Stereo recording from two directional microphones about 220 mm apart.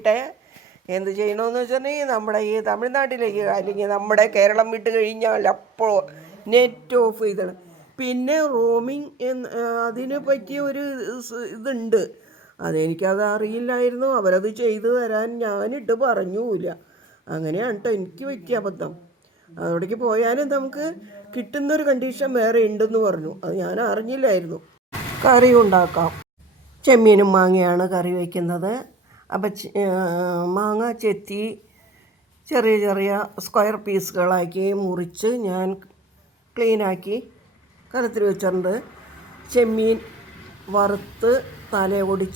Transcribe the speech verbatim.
എന്ത് ചെയ്യണമെന്ന് വെച്ചിട്ടുണ്ടെങ്കിൽ നമ്മുടെ ഈ തമിഴ്നാട്ടിലേക്ക് അല്ലെങ്കിൽ നമ്മുടെ കേരളം വിട്ട് കഴിഞ്ഞാൽ അപ്പോൾ നെറ്റ് ഓഫ് ചെയ്തണം. പിന്നെ റോമിങ് എന്ന് അതിനെ പറ്റിയ ഒരു ഇതുണ്ട്, അതെനിക്കത് അറിയില്ലായിരുന്നു. അവരത് ചെയ്തു തരാൻ ഞാനിട്ട് പറഞ്ഞൂല. അങ്ങനെയാണ് കേട്ടോ എനിക്ക് പറ്റിയ അബദ്ധം. അതോടേക്ക് പോയാലും നമുക്ക് കിട്ടുന്നൊരു കണ്ടീഷൻ വേറെ ഉണ്ടെന്ന് പറഞ്ഞു, അത് ഞാൻ അറിഞ്ഞില്ലായിരുന്നു. കറി ഉണ്ടാക്കാം. ചെമ്മീനും മാങ്ങയാണ് കറി വയ്ക്കുന്നത്. അപ്പം മാങ്ങ ചെത്തി ചെറിയ ചെറിയ സ്ക്വയർ പീസുകളാക്കി മുറിച്ച് ഞാൻ ക്ലീനാക്കി കലത്തിൽ വെച്ചിട്ടുണ്ട്. ചെമ്മീൻ വറുത്ത് തല ഒടിച്ച്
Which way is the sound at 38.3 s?
20° right (ahead or behind).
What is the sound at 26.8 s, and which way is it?
Speech, 20° right (ahead or behind).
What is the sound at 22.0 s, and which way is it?
Speech, 25° right (ahead or behind).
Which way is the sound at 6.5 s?
20° right (ahead or behind).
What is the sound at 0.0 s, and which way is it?
Speech, 5° right (ahead or behind).